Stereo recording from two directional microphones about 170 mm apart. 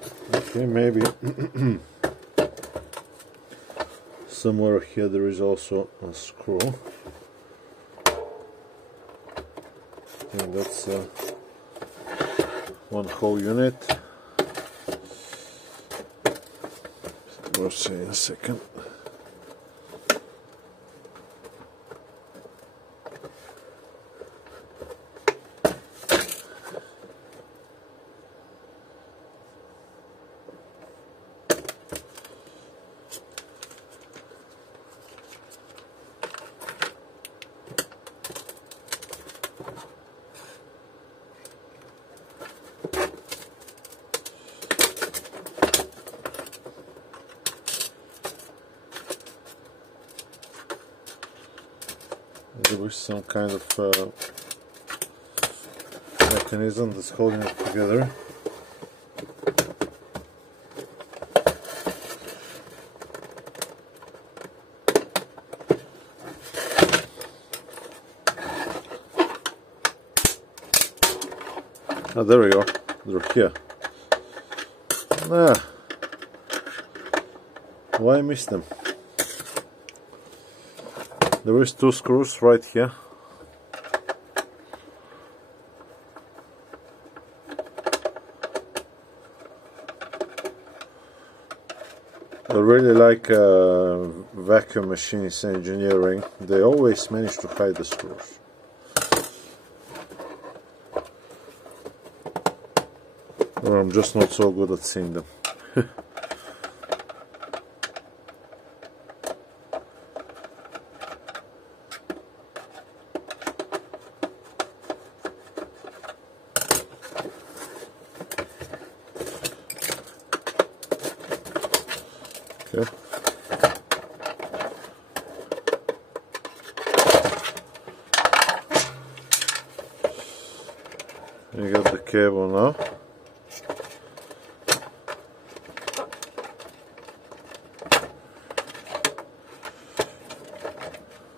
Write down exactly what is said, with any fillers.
Okay, maybe. Somewhere here there is also a screw. And that's uh, one whole unit. We'll see in a second. There was some kind of uh, mechanism that's holding it together. Oh, there we go. They're here. Ah, why I missed them? There is two screws right here. I really like uh, vacuum machines engineering. They always manage to hide the screws. Or I'm just not so good at seeing them. Okay. You got the cable now.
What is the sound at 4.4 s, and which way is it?
Speech, 80° right.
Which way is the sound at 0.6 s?
65° right (ahead or behind).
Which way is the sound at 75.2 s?
20° right (ahead or behind).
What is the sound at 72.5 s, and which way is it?
Speech, 10° right (ahead or behind).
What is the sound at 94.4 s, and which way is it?
Speech, 25° right (ahead or behind).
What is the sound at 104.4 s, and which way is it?
Speech, 20° right (ahead or behind).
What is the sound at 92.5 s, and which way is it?
Speech, 25° right (ahead or behind).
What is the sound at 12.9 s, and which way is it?
Speech, 20° left (ahead or behind).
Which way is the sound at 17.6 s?
45° right (ahead or behind).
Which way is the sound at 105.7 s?
10° right (ahead or behind).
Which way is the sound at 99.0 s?
Centre (ahead or behind).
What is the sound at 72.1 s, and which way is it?
Speech, 10° left (ahead or behind).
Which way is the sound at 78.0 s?
50° right (ahead or behind).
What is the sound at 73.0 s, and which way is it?
Speech, 30° right (ahead or behind).